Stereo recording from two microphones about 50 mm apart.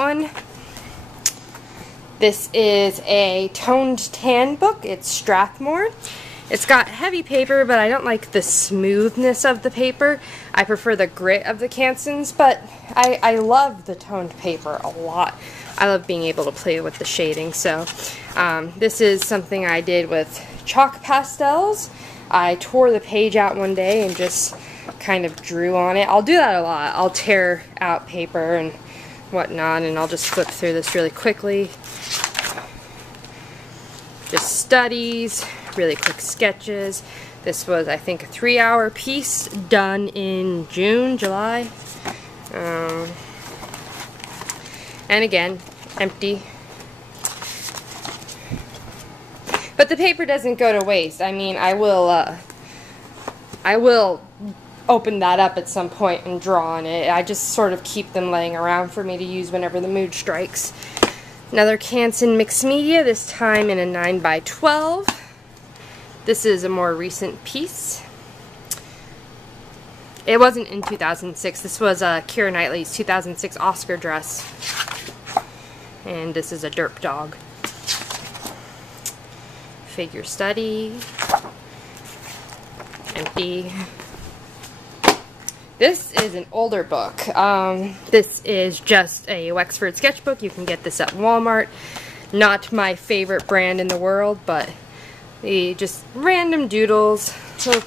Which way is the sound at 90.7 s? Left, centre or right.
Centre.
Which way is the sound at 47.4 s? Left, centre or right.
Right.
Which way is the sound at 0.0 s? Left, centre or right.
Centre.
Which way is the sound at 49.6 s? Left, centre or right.
Centre.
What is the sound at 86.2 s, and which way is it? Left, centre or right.
Speech, centre.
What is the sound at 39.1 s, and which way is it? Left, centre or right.
A woman's voice, centre.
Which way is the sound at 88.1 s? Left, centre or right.
Right.